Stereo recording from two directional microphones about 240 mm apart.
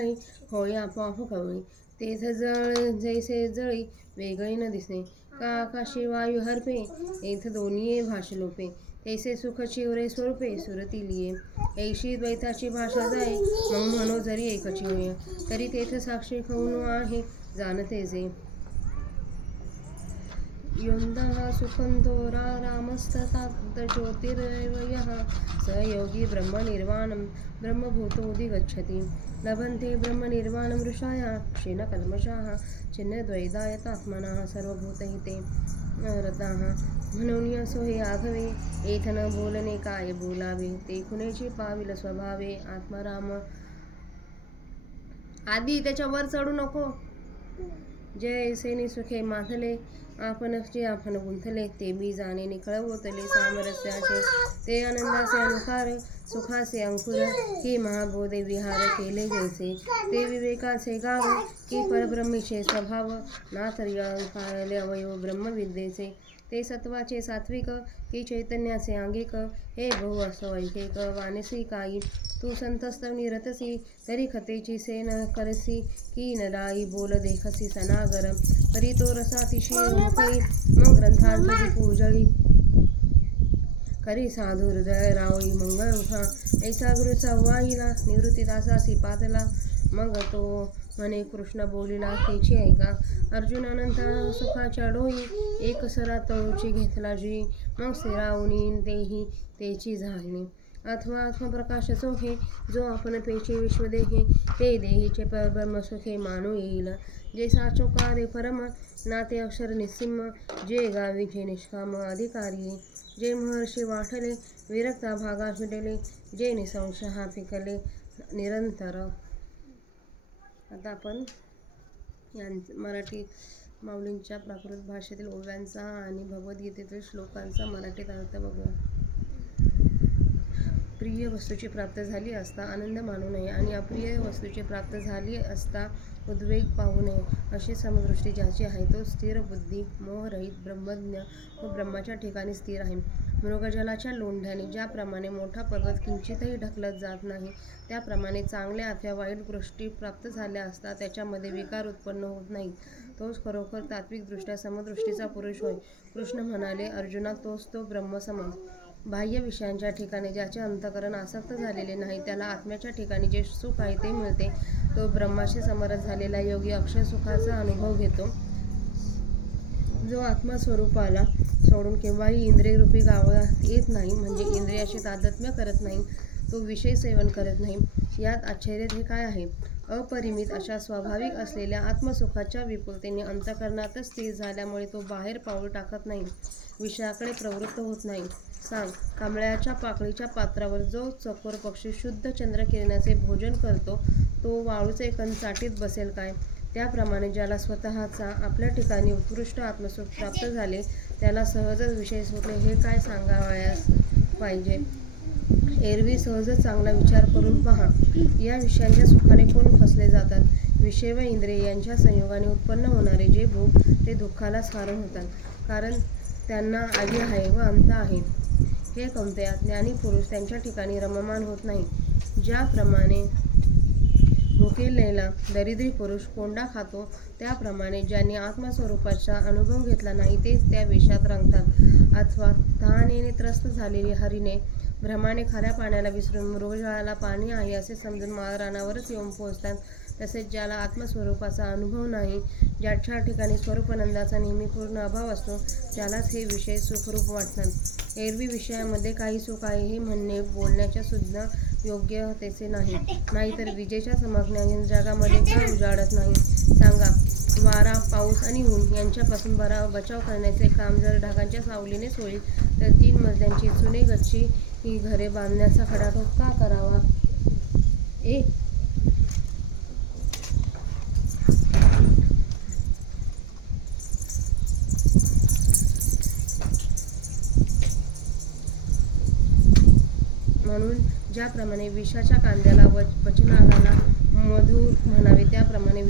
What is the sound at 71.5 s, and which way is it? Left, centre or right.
Speech, centre.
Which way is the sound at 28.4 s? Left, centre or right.
Centre.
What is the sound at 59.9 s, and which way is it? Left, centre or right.
A child's voice, centre.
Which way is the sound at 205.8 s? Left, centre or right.
Centre.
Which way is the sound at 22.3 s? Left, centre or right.
Centre.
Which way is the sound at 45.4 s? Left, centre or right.
Centre.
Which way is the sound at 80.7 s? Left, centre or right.
Centre.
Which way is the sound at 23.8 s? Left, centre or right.
Right.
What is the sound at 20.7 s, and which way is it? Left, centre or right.
Speech, right.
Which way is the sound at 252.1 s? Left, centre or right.
Centre.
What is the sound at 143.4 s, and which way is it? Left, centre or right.
A woman's voice, centre.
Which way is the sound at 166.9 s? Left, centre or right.
Centre.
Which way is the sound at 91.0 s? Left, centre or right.
Centre.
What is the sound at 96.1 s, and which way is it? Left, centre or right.
Speech, centre.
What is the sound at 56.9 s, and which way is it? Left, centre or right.
A child's voice, right.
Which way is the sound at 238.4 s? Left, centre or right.
Centre.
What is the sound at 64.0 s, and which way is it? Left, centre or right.
Speech, centre.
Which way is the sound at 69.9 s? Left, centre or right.
Centre.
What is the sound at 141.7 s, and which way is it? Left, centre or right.
A woman's voice, centre.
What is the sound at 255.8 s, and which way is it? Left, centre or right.
Speech, centre.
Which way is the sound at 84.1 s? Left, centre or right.
Centre.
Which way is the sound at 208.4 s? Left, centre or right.
Centre.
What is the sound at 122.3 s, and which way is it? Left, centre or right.
A woman's voice, centre.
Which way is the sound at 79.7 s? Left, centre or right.
Right.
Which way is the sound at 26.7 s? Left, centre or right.
Centre.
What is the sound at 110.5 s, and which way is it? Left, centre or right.
Speech, centre.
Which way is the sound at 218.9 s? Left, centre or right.
Centre.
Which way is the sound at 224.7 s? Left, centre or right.
Centre.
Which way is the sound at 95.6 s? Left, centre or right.
Centre.